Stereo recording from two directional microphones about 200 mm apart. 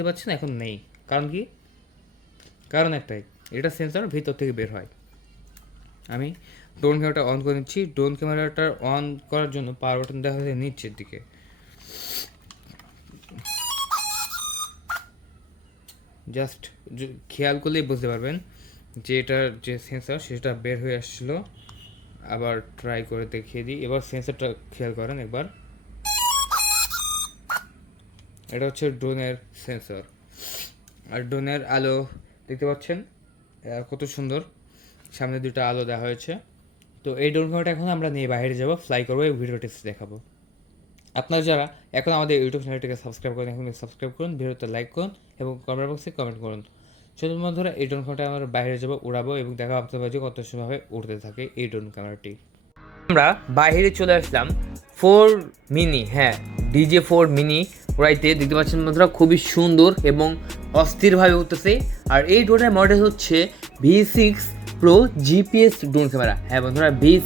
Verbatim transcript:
পাচ্ছেন এখন নেই। কারণ কি? কারণ একটাই, এটা সেন্সর ভিতর থেকে বের হয়। আমি ড্রোন ক্যামেরাটা অন করে নিচ্ছি। ড্রোন ক্যামেরাটা অন করার জন্য পাওয়ার বাটন দেখা যায় নিচের দিকে। জাস্ট খেয়াল করলেই বুঝতে পারবেন যে এটার যে সেন্সর সেটা বের হয়ে আসছিলো। আবার ট্রাই করে দেখিয়ে দিই। এবার সেন্সরটা খেয়াল করেন একবার। এটা হচ্ছে ড্রোনের সেন্সর। আর ড্রোনের আলো দেখতে পাচ্ছেন কত সুন্দর, সামনে দুটো আলো দেওয়া হয়েছে। তো এই ড্রোন ক্যামেরাটা এখন আমরা নিয়ে বাইরে যাবো, ফ্লাই করবো, এই ভিডিও টিপস দেখাবো। আপনারা যারা এখন আমাদের ইউটিউব চ্যানেলটিকে সাবস্ক্রাইব করেন, এখন সাবস্ক্রাইব করুন, ভিডিওতে লাইক করুন এবং কমেন্ট বক্সে কমেন্ট করুন। চলুন বন্ধুরা, এই ড্রোন ক্যামেরাটা আমরা বাইরে যাবো, উড়াবো এবং দেখা ভাবতে পারছি কত সময়ভাবে উড়তে থাকে এই ড্রোন ক্যামেরাটি। আমরা বাইরে চলে আসলাম ফোর মিনি, হ্যাঁ ডিজে ফোর মিনি উড়াইতে। দেখতে পাচ্ছেন বন্ধুরা খুবই সুন্দর এবং অস্থিরভাবে উঠতেছে। আর এই ড্রোনের মডেল হচ্ছে V six pro GPS drone camera. হ্যাঁ বন্ধুরা, ভি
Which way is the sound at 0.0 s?
50° left (ahead or behind).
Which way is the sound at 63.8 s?
15° left (ahead or behind).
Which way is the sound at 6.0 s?
55° left (ahead or behind).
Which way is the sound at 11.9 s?
55° left (ahead or behind).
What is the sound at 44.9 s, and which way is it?
Speech, 30° left (ahead or behind).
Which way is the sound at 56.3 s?
Centre (ahead or behind).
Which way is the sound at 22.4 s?
50° left (ahead or behind).